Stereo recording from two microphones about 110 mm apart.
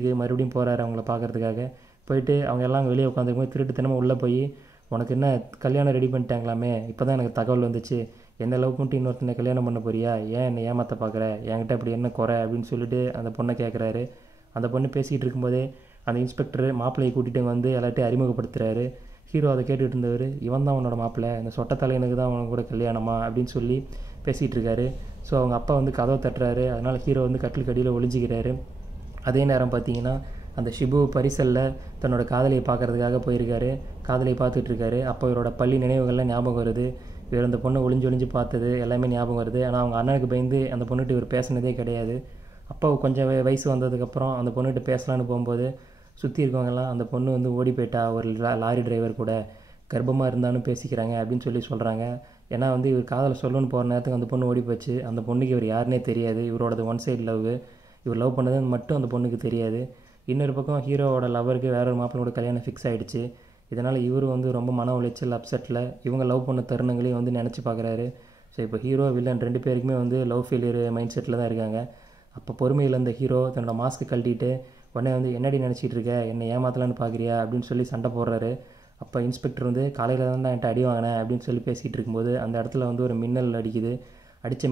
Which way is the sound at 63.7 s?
30° right (ahead or behind).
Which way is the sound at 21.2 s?
30° right (ahead or behind).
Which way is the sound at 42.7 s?
20° right (ahead or behind).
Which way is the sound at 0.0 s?
30° right (ahead or behind).